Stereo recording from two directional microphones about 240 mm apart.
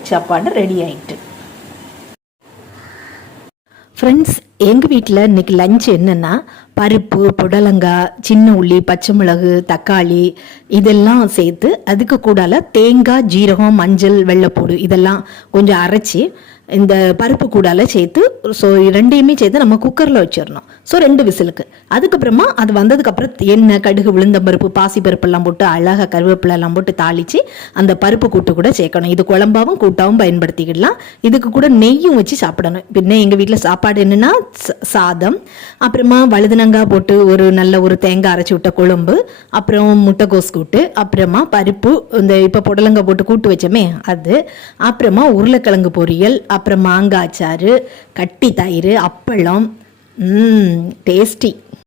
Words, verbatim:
சாப்பாடு ரெடி ஆயிட்டு. ஃப்ரெண்ட்ஸ், எங்கள் வீட்டில் இன்றைக்கி லஞ்ச் என்னென்னா பருப்பு, புடலங்காய், சின்ன உள்ளி, பச்சை மிளகு, தக்காளி இதெல்லாம் சேர்த்து அதுக்கு கூடால தேங்காய், ஜீரகம், மஞ்சள், வெள்ளைப்பூடு இதெல்லாம் கொஞ்சம் அரைச்சி இந்த பருப்பு கூடால சேர்த்து ஸோ ரெண்டையுமே சேர்த்து நம்ம குக்கரில் வச்சிடணும். ஸோ ரெண்டு விசிலுக்கு. அதுக்கப்புறமா அது வந்ததுக்கப்புறம் எண்ணெய், கடுகு, உளுந்தம்பருப்பு, பாசி பருப்பெல்லாம் போட்டு அழகாக கருவேப்பிலெல்லாம் போட்டு தாளித்து அந்த பருப்பு கூட்டு கூட சேர்க்கணும். இது குழம்பாவும் கூட்டாவும் பயன்படுத்திக்கிடலாம். இதுக்கு கூட நெய்யும் வச்சு சாப்பிடணும். பின்ன எங்கள் வீட்டில் சாப்பாடு என்னென்னா சாதம், அப்புறமா வழுதுனங்காய் போட்டு ஒரு நல்ல ஒரு தேங்காய் அரைச்சி விட்ட குழம்பு, அப்புறம் முட்டைக்கோஸ் கூட்டு, அப்புறமா பருப்பு இந்த இப்போ புடலங்காய் போட்டு கூட்டு வச்சோமே அது, அப்புறமா உருளைக்கிழங்கு பொரியல், அப்புறம் மாங்காய் அச்சாறு, கட்டி தயிர், அப்பளம். டேஸ்டி.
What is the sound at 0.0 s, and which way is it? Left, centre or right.
Speech, centre.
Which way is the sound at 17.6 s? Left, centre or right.
Left.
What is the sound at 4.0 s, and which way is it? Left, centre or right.
A woman's voice, left.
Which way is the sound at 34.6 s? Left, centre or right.
Left.